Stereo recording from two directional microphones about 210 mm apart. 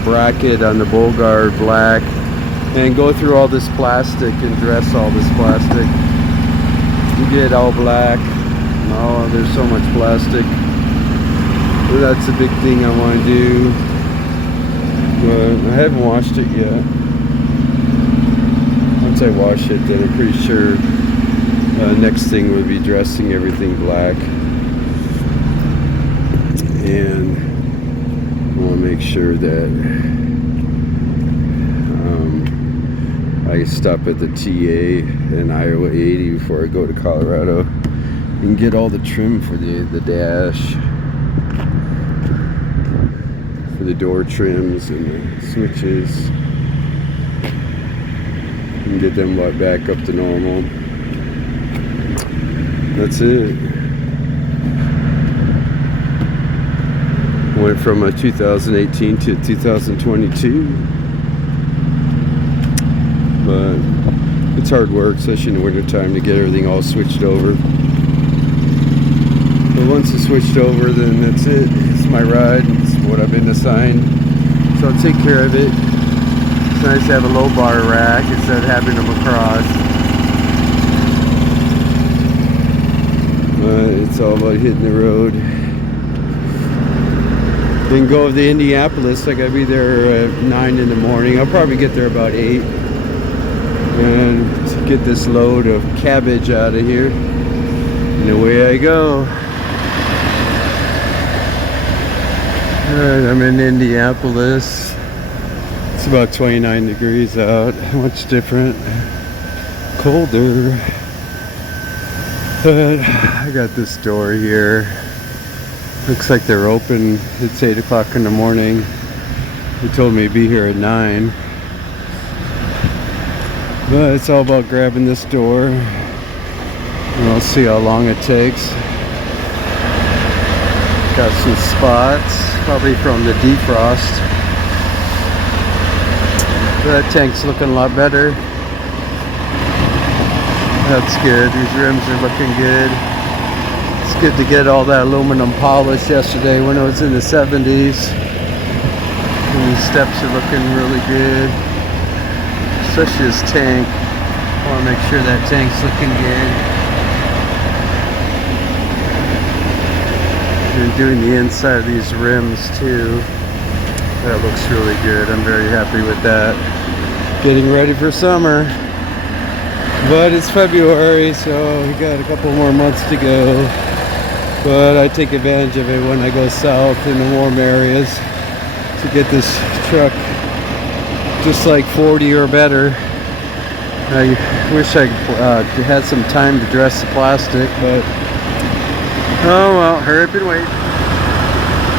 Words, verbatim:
bracket on the Bollgard black and go through all this plastic and dress all this plastic. You get all black. Oh, there's so much plastic. That's a big thing I want to do, but I haven't washed it yet. Once I wash it, then I'm pretty sure uh, next thing would be dressing everything black. And I want to make sure that um, I stop at the T A in Iowa eighty before I go to Colorado and get all the trim for the, the dash, for the door trims and the switches, and get them back up to normal. That's it. Went from a two thousand eighteen to two thousand twenty-two, but it's hard work, especially in the winter time, to get everything all switched over. But once it's switched over, then that's it. It's my ride. It's what I've been assigned, so I'll take care of it. It's nice to have a low bar rack instead of having them across. Uh, it's all about hitting the road. Then go to Indianapolis. I gotta be there at nine in the morning. I'll probably get there about eight and to get this load of cabbage out of here. And away I go. Alright, I'm in Indianapolis. It's about twenty-nine degrees out. Much different. Colder. But I got this door here. Looks like they're open. It's eight o'clock in the morning. They told me to be here at nine. But it's all about grabbing this door. And we'll see how long it takes. Got some spots, probably from the defrost. That tank's looking a lot better. That's good. These rims are looking good. It's good to get all that aluminum polish yesterday when it was in the seventies. And these steps are looking really good. Especially this tank. I want to make sure that tank's looking good. And doing the inside of these rims too. That looks really good. I'm very happy with that. Getting ready for summer. But it's February, so we got a couple more months to go. But I take advantage of it when I go south in the warm areas to get this truck just like forty or better. I wish I uh, had some time to dress the plastic, but oh well, hurry up and wait.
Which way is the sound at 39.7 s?
20° left (ahead or behind).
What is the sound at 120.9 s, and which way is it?
Speech, 25° left (ahead or behind).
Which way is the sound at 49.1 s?
45° left (ahead or behind).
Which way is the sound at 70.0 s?
40° left (ahead or behind).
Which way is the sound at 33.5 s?
40° left (ahead or behind).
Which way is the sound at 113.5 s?
20° left (ahead or behind).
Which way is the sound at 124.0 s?
35° left (ahead or behind).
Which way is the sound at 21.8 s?
35° left (ahead or behind).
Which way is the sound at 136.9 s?
15° left (ahead or behind).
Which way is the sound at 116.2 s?
10° left (ahead or behind).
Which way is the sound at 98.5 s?
35° left (ahead or behind).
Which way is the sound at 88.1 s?
40° left (ahead or behind).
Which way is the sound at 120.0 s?
40° left (ahead or behind).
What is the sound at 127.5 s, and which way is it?
Speech, 25° left (ahead or behind).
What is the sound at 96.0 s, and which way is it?
Speech, 35° left (ahead or behind).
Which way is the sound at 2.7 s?
30° left (ahead or behind).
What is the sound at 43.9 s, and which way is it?
Speech, 30° left (ahead or behind).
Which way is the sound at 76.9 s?
15° left (ahead or behind).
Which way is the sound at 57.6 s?
30° left (ahead or behind).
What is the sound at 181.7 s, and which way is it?
Speech, 30° left (ahead or behind).